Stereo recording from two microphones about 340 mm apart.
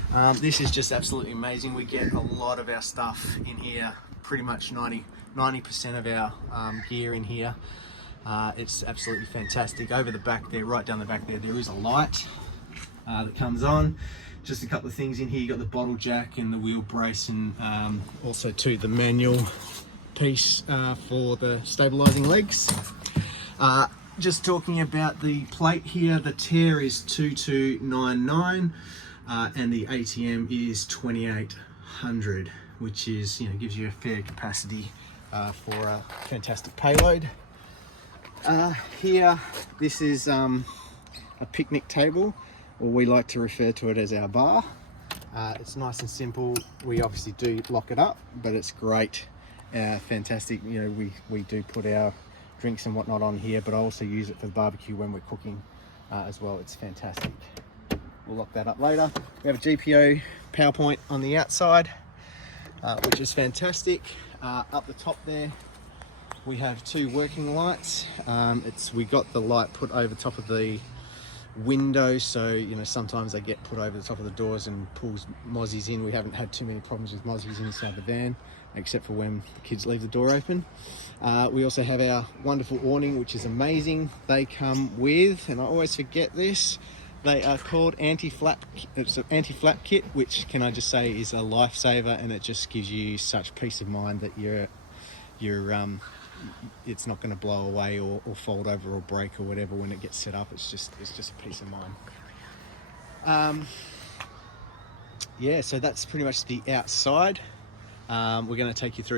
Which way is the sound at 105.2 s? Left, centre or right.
Centre.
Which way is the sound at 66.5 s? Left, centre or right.
Centre.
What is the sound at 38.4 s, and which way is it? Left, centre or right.
Speech, left.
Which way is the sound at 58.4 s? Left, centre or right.
Left.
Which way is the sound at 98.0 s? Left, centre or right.
Left.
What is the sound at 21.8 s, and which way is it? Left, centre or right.
Speech, centre.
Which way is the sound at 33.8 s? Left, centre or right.
Centre.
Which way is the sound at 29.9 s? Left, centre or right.
Centre.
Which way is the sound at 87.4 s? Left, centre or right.
Left.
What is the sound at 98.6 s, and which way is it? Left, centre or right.
Speech, left.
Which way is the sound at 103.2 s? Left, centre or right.
Left.